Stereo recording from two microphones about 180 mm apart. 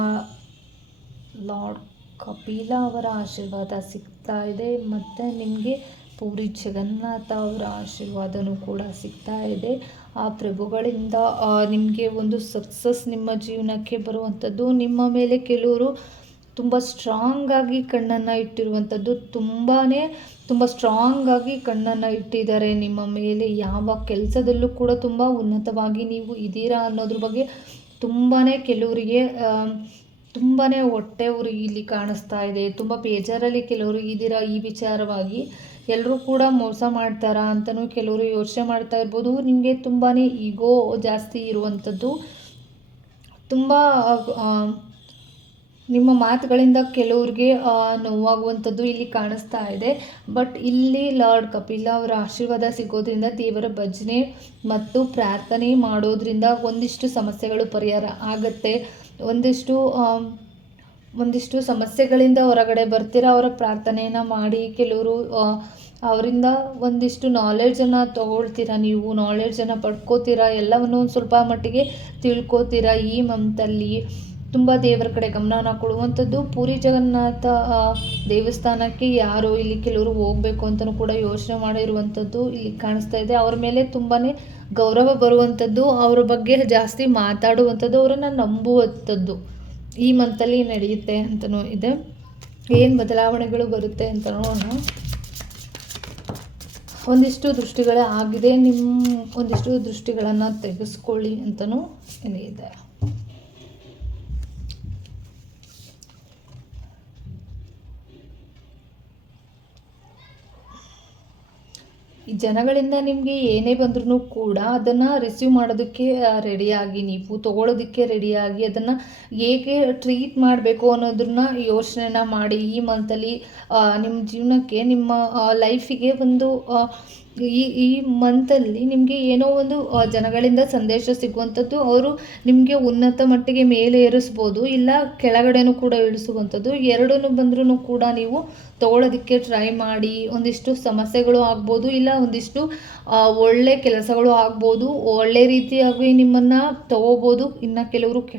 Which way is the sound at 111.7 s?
40° right (ahead or behind).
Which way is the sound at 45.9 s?
35° right (ahead or behind).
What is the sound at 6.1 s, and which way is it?
A woman's voice, 30° right (ahead or behind).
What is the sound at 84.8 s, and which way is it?
A woman's voice, 40° right (ahead or behind).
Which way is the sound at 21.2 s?
40° right (ahead or behind).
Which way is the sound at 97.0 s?
35° right (ahead or behind).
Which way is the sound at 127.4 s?
45° right (ahead or behind).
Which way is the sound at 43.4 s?
40° right (ahead or behind).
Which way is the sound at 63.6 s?
35° right (ahead or behind).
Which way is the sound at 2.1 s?
35° right (ahead or behind).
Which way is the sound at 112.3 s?
40° right (ahead or behind).